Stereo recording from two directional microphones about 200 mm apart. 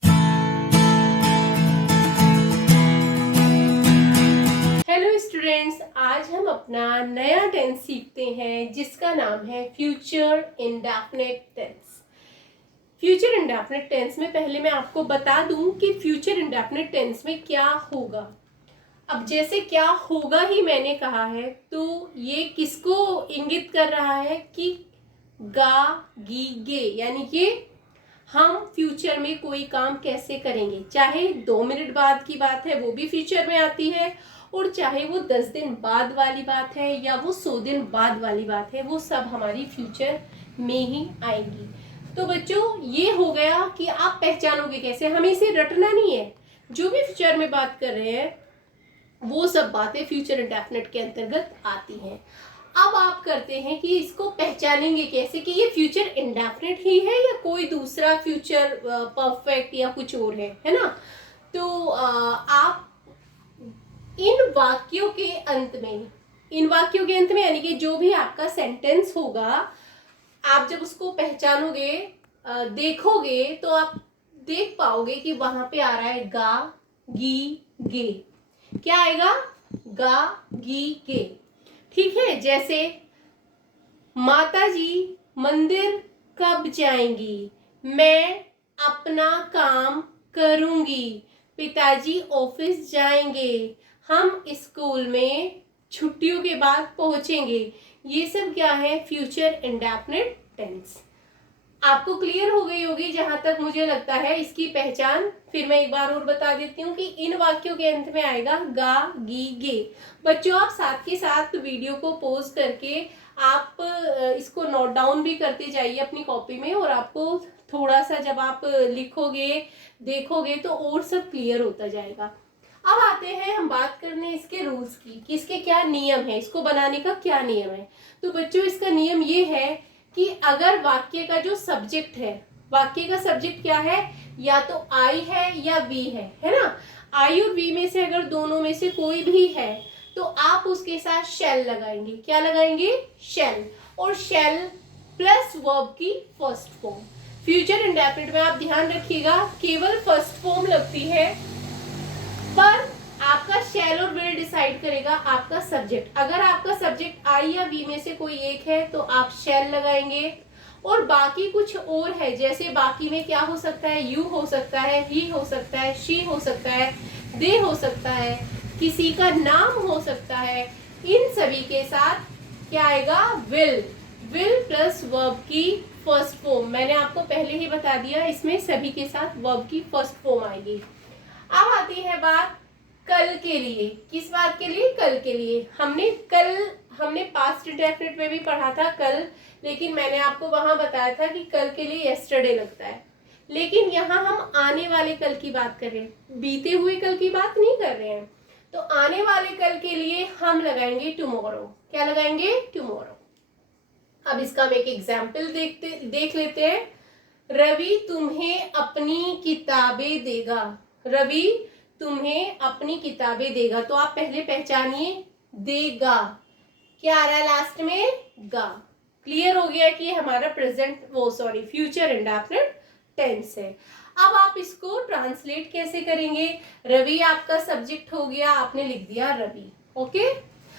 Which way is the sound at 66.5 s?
30° right (ahead or behind).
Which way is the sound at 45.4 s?
35° right (ahead or behind).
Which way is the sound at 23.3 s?
35° right (ahead or behind).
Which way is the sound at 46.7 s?
35° right (ahead or behind).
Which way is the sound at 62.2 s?
15° right (ahead or behind).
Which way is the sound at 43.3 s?
35° right (ahead or behind).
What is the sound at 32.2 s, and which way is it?
A woman's voice, 35° right (ahead or behind).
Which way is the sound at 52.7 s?
15° right (ahead or behind).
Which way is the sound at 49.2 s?
35° right (ahead or behind).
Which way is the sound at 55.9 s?
30° right (ahead or behind).